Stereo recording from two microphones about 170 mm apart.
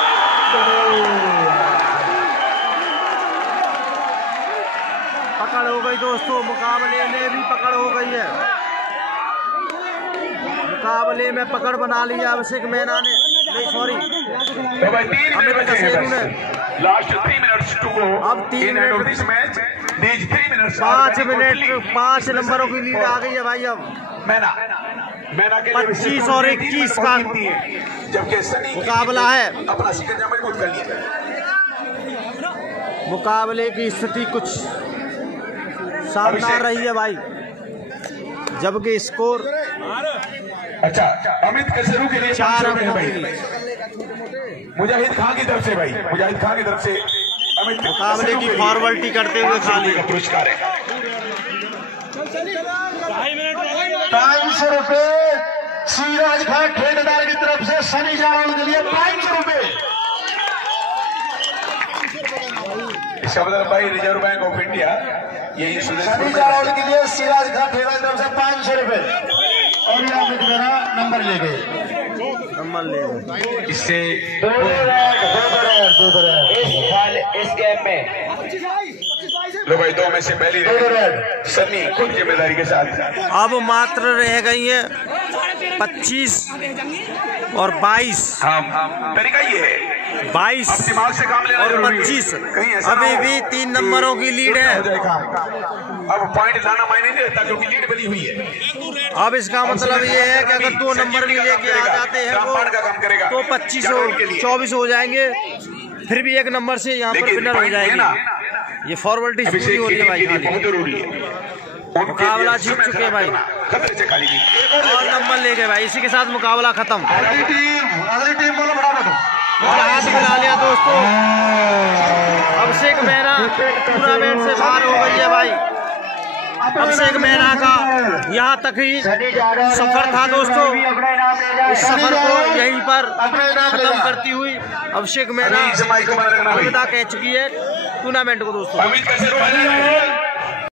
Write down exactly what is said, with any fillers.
पकड़ हो गई दोस्तों, मुकाबले में भी पकड़ हो गई है। मुकाबले में पकड़ बना लिया अभिषेक मैना ने, नहीं सॉरी अमित कसेरू ने। Last three minutes to go अब तीन minute this match, these three minutes पाँच मिनट पाँच नंबरों की लीड आ गई है भाई। अब मैना मैना के पच्चीस और इक्कीस का जबकि मुकाबला है। अपना सिकंजा मजबूत कर लिया। मुकाबले की स्थिति कुछ शानदार रही है भाई, जबकि स्कोर अच्छा अमित कसेरू के लिए चार अंक भाई, मुजाहिद खान की तरफ से भाई, मुजाहिद खान की तरफ से अमित मुकाबले की फॉर्मेलिटी करते हुए खाली का पुरस्कार है। ढाई सौ रुपए सिराज खान ठेकेदार की तरफ से सनी जारौल के लिए ढाई सौ रुपए। इसका मतलब भाई रिजर्व बैंक ऑफ इंडिया यही सनी जारौल के लिए सिराज खान ठेकेदार की तरफ से पाँच सौ रुपए और यहाँ पे मेरा नंबर ले गए, नंबर ले गए। इससे दो इस गेम में लो भाई, दो में से पहली सन्नी खुद जिम्मेदारी के साथ। अब मात्र रह गई है पच्चीस और बाईस। हाँ, तरीका ये है बाईस और पच्चीस, अभी भी तीन नंबरों की लीड है। अब पॉइंट लाना मायने नहीं रहता क्योंकि लीड बनी हुई है। अब इसका मतलब ये है कि अगर दो नंबर भी लेके आ जाते हैं वो तो पच्चीस चौबीस हो जाएंगे, फिर भी एक नंबर से यहाँ पर विनर हो जाएंगे। ये फॉर्मेलिटी पूरी हो रही है भाई, बहुत जरूरी है। मुकाबला जीत चुके हैं भाई और नंबर ले गए भाई। इसी के साथ मुकाबला खत्म। अगली टीम अगली टीम बोलो हाथ मिला लिया दोस्तों। अभिषेक मैना टूर्नामेंट से बाहर हो गई है भाई। अभिषेक मैना का यहाँ तक ही सफर था दोस्तों। इस सफर को यहीं पर खत्म करती हुई अभिषेक मैना अलविदा कह चुकी है टूर्नामेंट को दोस्तों।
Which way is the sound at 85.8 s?
10° right (ahead or behind).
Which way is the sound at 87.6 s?
15° right (ahead or behind).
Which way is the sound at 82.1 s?
70° right (ahead or behind).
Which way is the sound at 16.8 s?
40° right (ahead or behind).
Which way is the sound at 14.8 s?
90° right.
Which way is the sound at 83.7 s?
Centre (ahead or behind).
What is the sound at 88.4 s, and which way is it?
A man's voice, 30° right (ahead or behind).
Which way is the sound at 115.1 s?
10° right (ahead or behind).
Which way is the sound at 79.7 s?
65° right (ahead or behind).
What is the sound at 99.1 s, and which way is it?
A man's voice, 20° right (ahead or behind).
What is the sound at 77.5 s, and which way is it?
A man's voice, 60° right (ahead or behind).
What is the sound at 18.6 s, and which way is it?
A man's voice, 20° right (ahead or behind).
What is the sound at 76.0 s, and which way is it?
Speech, 15° right (ahead or behind).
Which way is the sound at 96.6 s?
30° right (ahead or behind).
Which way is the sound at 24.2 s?
30° right (ahead or behind).